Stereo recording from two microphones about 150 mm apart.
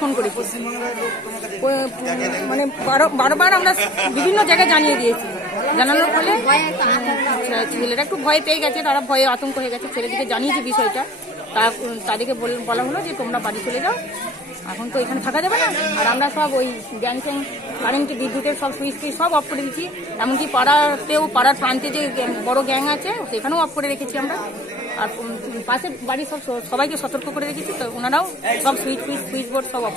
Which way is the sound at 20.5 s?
10° left (ahead or behind).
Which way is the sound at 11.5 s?
10° left (ahead or behind).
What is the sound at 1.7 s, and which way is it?
A man's voice, 25° left (ahead or behind).